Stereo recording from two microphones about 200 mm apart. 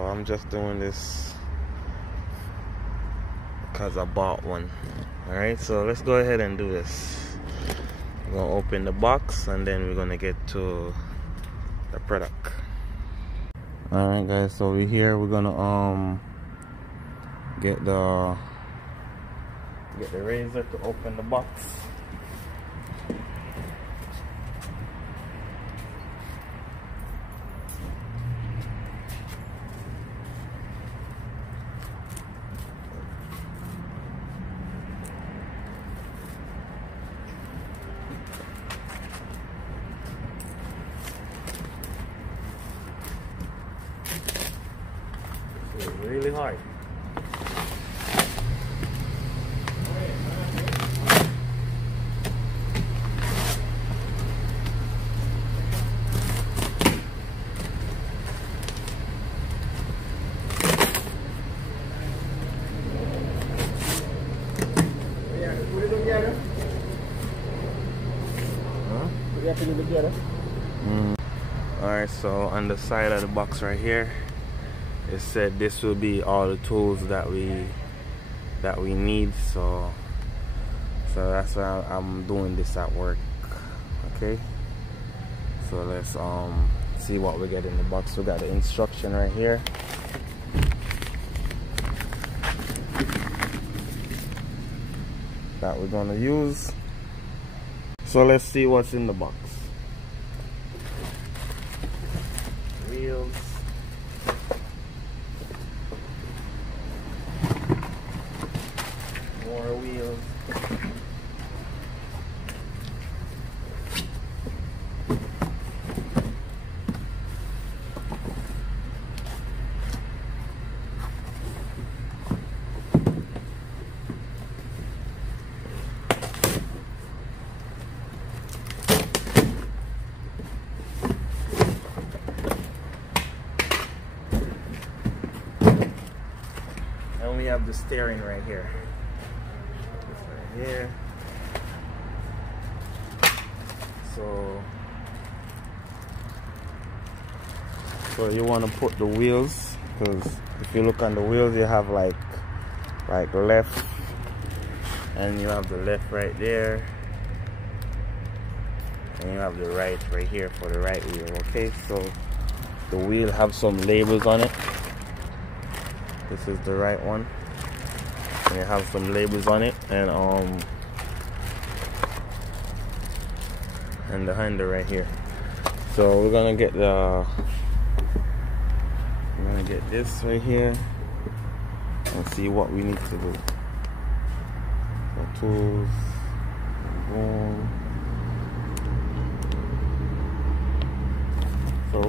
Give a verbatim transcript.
I'm just doing this because I bought one. Alright, so let's go ahead and do this. We're gonna open the box and then we're gonna get to the product. Alright guys, so we're here, we're gonna um get the get the razor to open the box. Really hard. Mm. Alright, so on the side of the box right here, it said this will be all the tools that we that we need, so so that's why I'm doing this at work. Okay, so let's um see what we get in the box. We got the instruction right here. That we're gonna use. So let's see what's in the box. Wheels. More wheels. And we have the steering right here. Right here. So, so you want to put the wheels, because if you look on the wheels, you have like like left, and you have the left right there, and you have the right right here for the right wheel. Okay, so the wheel have some labels on it. This is the right one, and it has some labels on it, and um and the handle right here. So we're gonna get the we're gonna get this right here and see what we need to do. The tools, boom. So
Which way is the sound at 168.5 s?
10° left (ahead or behind).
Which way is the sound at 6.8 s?
15° left (ahead or behind).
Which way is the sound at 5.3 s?
5° right (ahead or behind).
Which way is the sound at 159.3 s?
10° left (ahead or behind).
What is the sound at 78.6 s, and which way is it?
Speech, 10° left (ahead or behind).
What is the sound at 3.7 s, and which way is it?
Speech, 10° left (ahead or behind).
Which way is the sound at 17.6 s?
25° right (ahead or behind).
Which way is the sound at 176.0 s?
40° left (ahead or behind).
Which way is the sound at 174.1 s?
10° left (ahead or behind).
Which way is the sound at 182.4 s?
30° left (ahead or behind).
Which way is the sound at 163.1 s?
20° left (ahead or behind).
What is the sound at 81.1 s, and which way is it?
Speech, 10° left (ahead or behind).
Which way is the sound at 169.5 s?
35° left (ahead or behind).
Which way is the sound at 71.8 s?
Centre (ahead or behind).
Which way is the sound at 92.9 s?
Centre (ahead or behind).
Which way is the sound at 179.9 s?
45° left (ahead or behind).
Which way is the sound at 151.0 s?
15° left (ahead or behind).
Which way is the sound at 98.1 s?
35° left (ahead or behind).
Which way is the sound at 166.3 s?
20° left (ahead or behind).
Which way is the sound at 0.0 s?
20° left (ahead or behind).